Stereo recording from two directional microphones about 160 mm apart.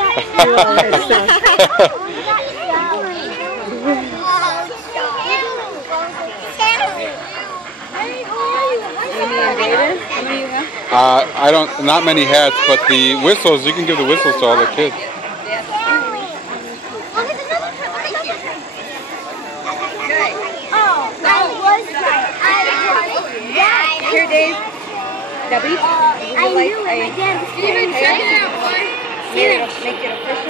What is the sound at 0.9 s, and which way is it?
Speech, 55° left (ahead or behind).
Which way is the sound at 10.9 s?
5° left (ahead or behind).